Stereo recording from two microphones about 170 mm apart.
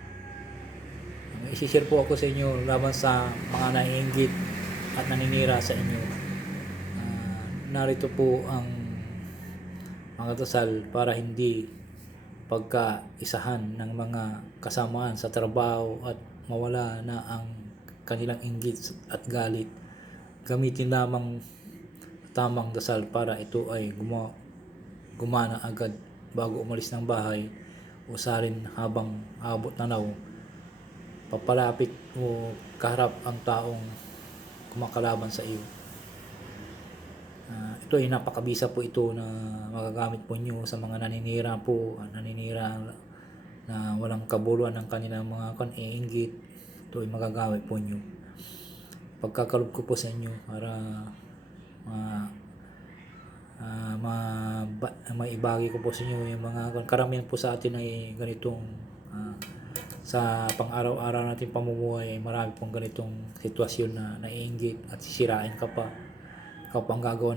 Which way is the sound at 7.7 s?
20° left (ahead or behind).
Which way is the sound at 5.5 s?
20° left (ahead or behind).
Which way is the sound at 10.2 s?
20° left (ahead or behind).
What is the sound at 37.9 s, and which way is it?
Speech, 20° left (ahead or behind).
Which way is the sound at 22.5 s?
20° left (ahead or behind).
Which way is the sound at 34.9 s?
20° left (ahead or behind).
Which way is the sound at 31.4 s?
25° left (ahead or behind).